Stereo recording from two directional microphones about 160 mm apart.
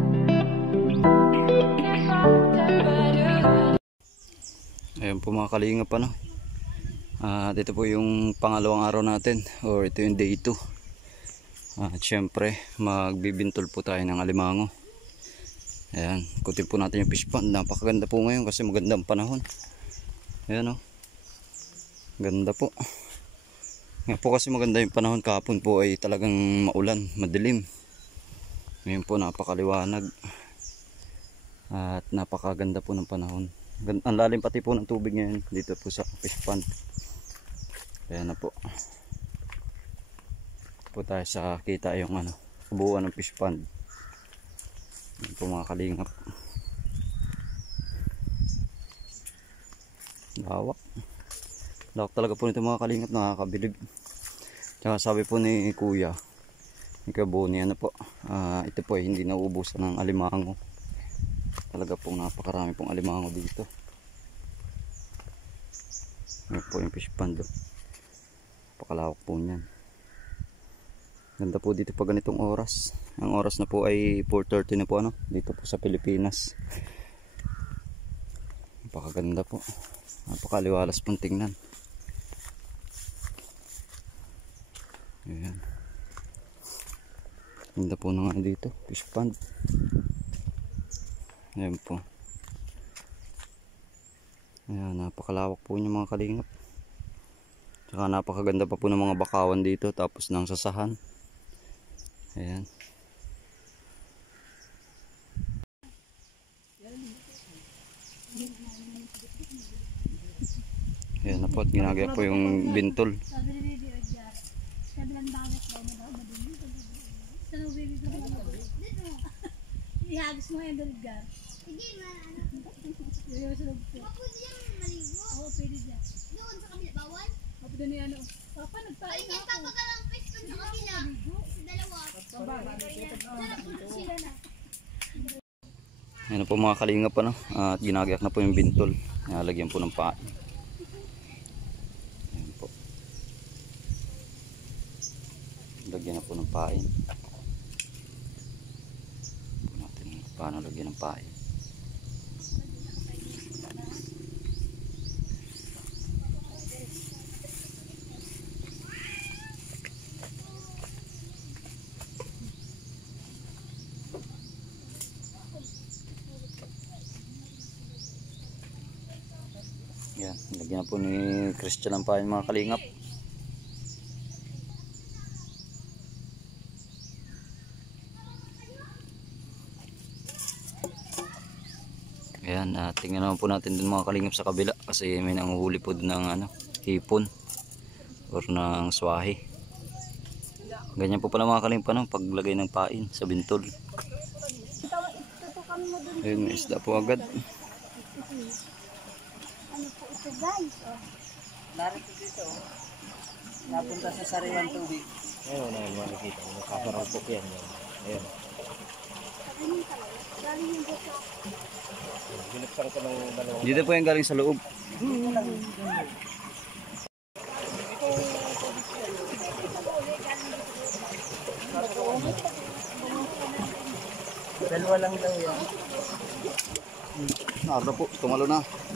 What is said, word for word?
Ayan po mga kalingap, ano. At uh, ito po yung pangalawang araw natin, or ito yung day two. At uh, syempre magbibintol po tayo ng alimango. Ayan, ikutin po natin yung fish pond. Napakaganda po ngayon kasi magandang panahon. Ayan o, ganda po. Ngayon po kasi maganda yung panahon. Kahapon po ay talagang maulan, madilim. Ngayon po napakaliwanag at napakaganda po ng panahon. Ang lalim pati po ng tubig ngayon dito po sa fish pond. Kaya na po po tayo sa kita yung ano, kabuuan ng fish pond. Yan po mga kalingap. Lawak. Lawak talaga po nito mga kalingap, nakakabilib. Tsaka sabi po ni Kuya, ni Kabuni, ano po, uh, ito po ay hindi nauubusan ng alimango. Talaga pong napakarami pong alimango dito. Ayan po yung fish pond. Napakalawak po niyan. Ganda po dito pag ganitong oras. Ang oras na po ay four thirty na po, ano, dito po sa Pilipinas. Napakaganda po. Napakaliwalas pong tingnan. Ayan. Ganda po na nga dito, fish pond. Ayan po. Ayan, napakalawak po niya mga kalingap. Tsaka napakaganda pa po ng mga bakawan dito, tapos ng sasahan. Ayan. Ayan na po at ginagaya po yung bintol. Ihagis mo yung dulgar. Sige, ano? Ako diyan maligo. Oo, pwede dyan. Doon sa kabila, bawal? Ako doon yung ano. Papa, nagpain ako. Ay, nagpapagalang pwesto sa kabila. Sa dalawa. Sarap po sila na. Ayan po mga kalingap, ano? At ginagayak na po yung bintol. Nalagyan po ng pain. Ayan po. Lagyan na po ng pain. Paano lagyan ng pain. Yan, lagyan na po ni Christian ang pain mga kalingap. Ayan, uh, tingnan naman po natin din mga kalingap sa kabila kasi may nanguhuli po din ng ano, hipon or ng swahe. Ganyan po pala mga kalingap, ano, paglagay ng pain sa bintol. Ayun, may isda po agad. Ano po ito guys? Oh. Narito dito. Oh. Napunta sa sariwang tubig. Ayun, ayun, makikita. Nakasarang po yan. Ayun. Dito po yung galing sa loob. Dalawa lang daw yan. Nardo po, tumalo na.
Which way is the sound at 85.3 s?
10° left (ahead or behind).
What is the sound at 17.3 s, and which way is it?
Speech, 20° right (ahead or behind).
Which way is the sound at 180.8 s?
35° left (ahead or behind).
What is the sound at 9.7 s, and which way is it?
Speech, 30° right (ahead or behind).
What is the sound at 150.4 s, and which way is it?
Speech, 5° right (ahead or behind).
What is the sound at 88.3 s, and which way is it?
Speech, 25° right (ahead or behind).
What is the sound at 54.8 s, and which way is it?
Speech, 20° right (ahead or behind).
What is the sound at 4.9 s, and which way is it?
Speech, centre (ahead or behind).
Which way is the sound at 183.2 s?
Centre (ahead or behind).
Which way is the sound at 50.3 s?
25° right (ahead or behind).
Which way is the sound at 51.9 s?
15° right (ahead or behind).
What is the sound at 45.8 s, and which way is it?
Speech, 10° right (ahead or behind).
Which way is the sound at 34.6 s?
30° right (ahead or behind).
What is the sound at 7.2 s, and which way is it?
Speech, centre (ahead or behind).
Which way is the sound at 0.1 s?
Centre (ahead or behind).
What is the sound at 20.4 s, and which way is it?
Speech, centre (ahead or behind).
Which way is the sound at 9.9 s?
5° right (ahead or behind).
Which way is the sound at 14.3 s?
10° right (ahead or behind).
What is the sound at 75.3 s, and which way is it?
Speech, 30° right (ahead or behind).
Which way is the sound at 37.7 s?
15° right (ahead or behind).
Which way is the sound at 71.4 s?
25° right (ahead or behind).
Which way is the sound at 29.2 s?
15° right (ahead or behind).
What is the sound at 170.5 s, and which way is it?
Speech, 15° left (ahead or behind).